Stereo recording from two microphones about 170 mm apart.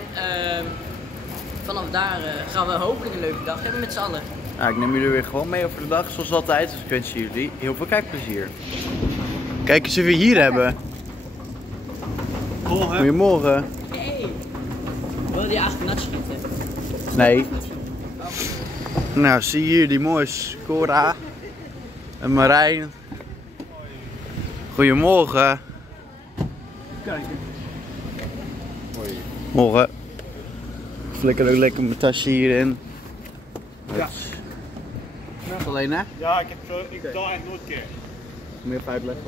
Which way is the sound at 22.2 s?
20° right (ahead or behind).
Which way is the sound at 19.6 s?
20° right (ahead or behind).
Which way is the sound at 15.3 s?
45° left (ahead or behind).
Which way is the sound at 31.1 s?
55° right (ahead or behind).